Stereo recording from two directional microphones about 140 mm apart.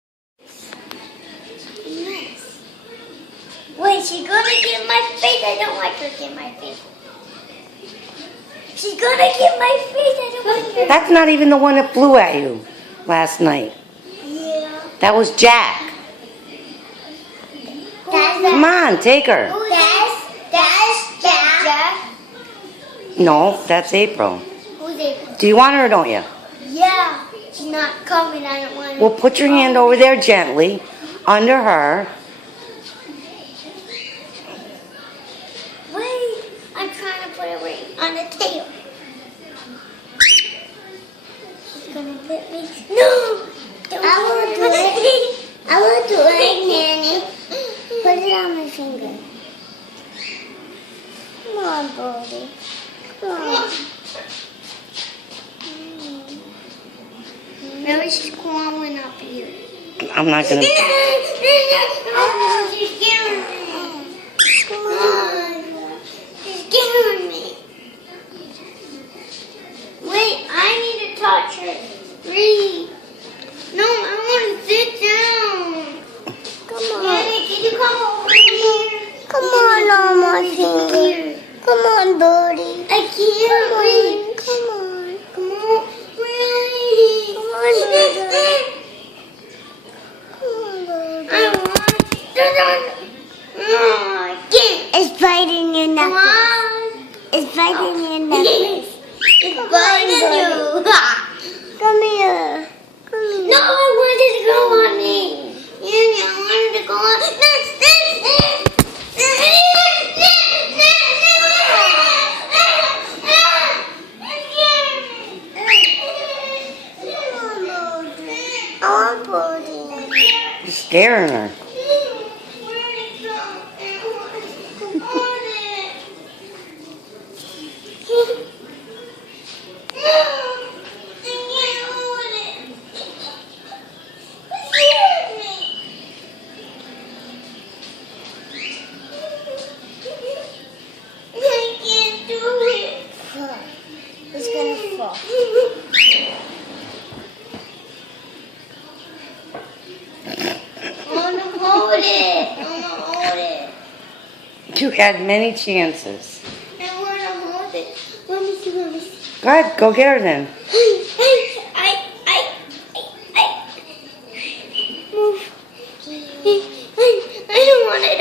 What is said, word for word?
Yes. Wait, she's gonna get my face. I don't like her to get my face. She's gonna get my face. I don't like her. That's not even the one that flew at you last night. Yeah. That was Jack. That's Come on, take her. That's, that's Jack. Jack. No, that's April. Who's April? Do you want her or don't you? Yeah. She's not coming. I don't want her. Well, put your hand over there gently, under her. Wait. I'm trying to put it right on the tail. She's going to bit me. No. Don't I will do it. I will do it, Nanny. Put it on my finger. Come on, Brody. Come on. Mm. Maybe she's crawling up here. I'm not gonna. Oh, she's scaring me. Come on. She's scaring me. Wait, I need to touch her. Three. No, I want to sit down. Come on. Nanny, can you come over here? Come on, on my finger. Come on, Birdie. I can't reach. Come on. Come on. Really? Come on, Birdie. Come on, Birdie. I want to. No, I can't. It's biting your necklace. Come on. It's biting your necklace. It's biting you. Come here. Come here. No, I wanted to go on me. Yeah, I wanted to go on. You're scaring her. You had many chances. I want to hold it. Let me see, let me see. Go ahead, go get her then. I, I, I, I, move. I, I don't want it.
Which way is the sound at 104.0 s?
45° right (ahead or behind).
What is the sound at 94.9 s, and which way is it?
Child singing, 10° left (ahead or behind).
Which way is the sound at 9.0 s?
15° right (ahead or behind).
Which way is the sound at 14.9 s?
10° right (ahead or behind).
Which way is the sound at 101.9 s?
10° left (ahead or behind).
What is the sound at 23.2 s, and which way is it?
Speech, 10° right (ahead or behind).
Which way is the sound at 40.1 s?
30° right (ahead or behind).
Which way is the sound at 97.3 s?
20° left (ahead or behind).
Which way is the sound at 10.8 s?
10° right (ahead or behind).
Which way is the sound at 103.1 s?
10° right (ahead or behind).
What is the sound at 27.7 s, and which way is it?
Speech, 5° right (ahead or behind).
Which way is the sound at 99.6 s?
5° right (ahead or behind).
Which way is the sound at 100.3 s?
5° right (ahead or behind).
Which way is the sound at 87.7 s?
30° right (ahead or behind).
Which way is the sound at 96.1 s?
10° right (ahead or behind).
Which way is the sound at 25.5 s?
15° right (ahead or behind).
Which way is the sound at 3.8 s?
15° right (ahead or behind).